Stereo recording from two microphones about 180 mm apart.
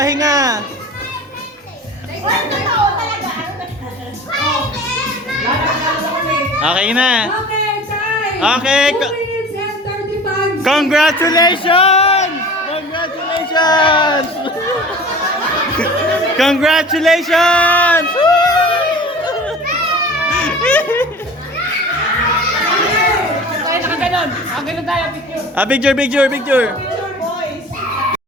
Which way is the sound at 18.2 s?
20° left (ahead or behind).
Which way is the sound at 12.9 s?
25° left (ahead or behind).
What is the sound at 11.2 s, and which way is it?
Speech, 20° left (ahead or behind).